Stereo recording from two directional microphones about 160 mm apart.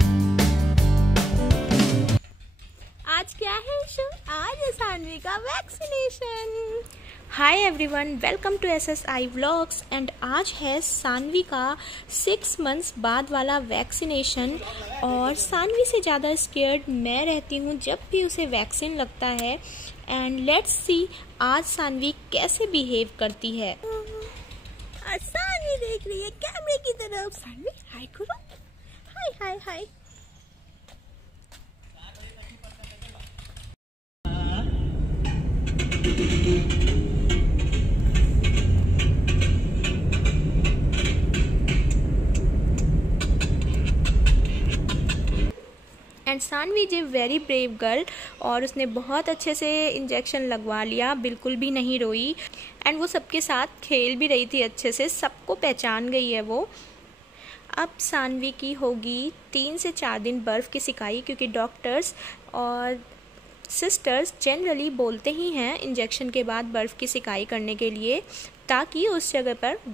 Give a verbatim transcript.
आज क्या है इशू? आज है सानवी का vaccination. Hi everyone, welcome to S S I vlogs. And आज है सानवी का सिक्स मंथ्स बाद वाला वैक्सीनेशन। और सानवी से ज़्यादा स्केयर्ड मैं रहती हूँ जब भी उसे वैक्सीन लगता है। एंड लेट्स सी आज सानवी कैसे बिहेव करती है। आज सानवी देख रही है कैमरे की तरफ। सानवी हाय करो, हाय हाय हाय। And Saanvi is a very brave girl और उसने बहुत अच्छे से इंजेक्शन लगवा लिया, बिल्कुल भी नहीं रोई। एंड वो सबके साथ खेल भी रही थी अच्छे से, सबको पहचान गई है वो। अब सानवी की होगी तीन से चार दिन बर्फ़ की सिकाई, क्योंकि डॉक्टर्स और सिस्टर्स जनरली बोलते ही हैं इंजेक्शन के बाद बर्फ़ की सिकाई करने के लिए, ताकि उस जगह पर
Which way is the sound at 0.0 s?
Centre (ahead or behind).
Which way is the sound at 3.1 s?
10° left (ahead or behind).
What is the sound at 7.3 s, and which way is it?
A woman's voice, 10° left (ahead or behind).